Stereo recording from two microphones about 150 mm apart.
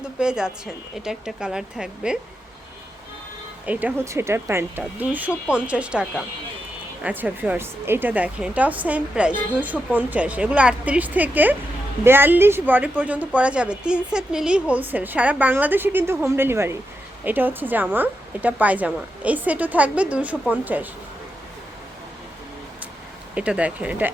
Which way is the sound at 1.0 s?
5° right (ahead or behind).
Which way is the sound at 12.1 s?
15° right (ahead or behind).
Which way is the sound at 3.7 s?
10° right (ahead or behind).